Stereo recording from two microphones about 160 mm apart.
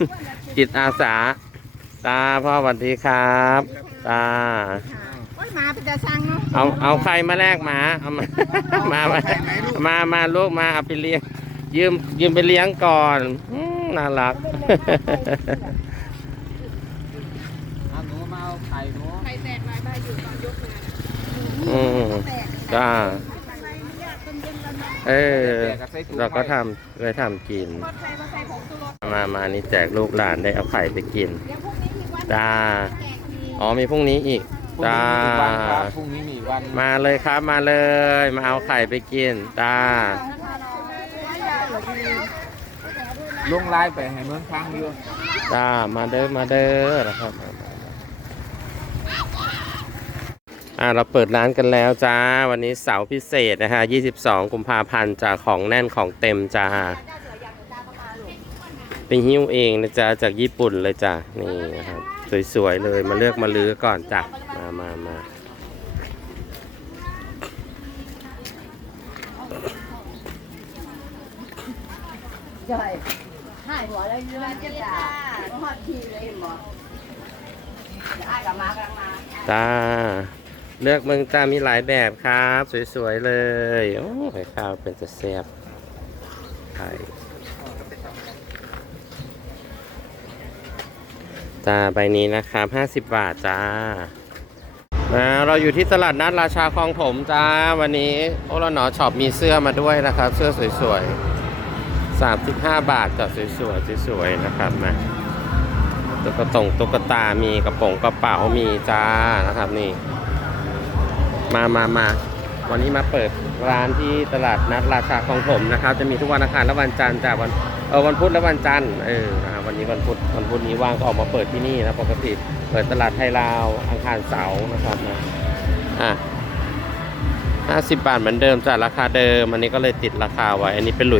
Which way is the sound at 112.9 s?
10° right (ahead or behind).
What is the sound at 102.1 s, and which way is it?
Speech, 15° left (ahead or behind).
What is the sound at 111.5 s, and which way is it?
Speech, 15° right (ahead or behind).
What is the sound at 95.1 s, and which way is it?
Speech, 10° left (ahead or behind).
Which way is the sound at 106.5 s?
Centre (ahead or behind).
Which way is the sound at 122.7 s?
10° right (ahead or behind).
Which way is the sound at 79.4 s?
Centre (ahead or behind).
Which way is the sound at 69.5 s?
Centre (ahead or behind).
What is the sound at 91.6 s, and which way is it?
Speech, 20° right (ahead or behind).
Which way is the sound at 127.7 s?
Centre (ahead or behind).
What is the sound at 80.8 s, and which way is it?
Speech, 20° left (ahead or behind).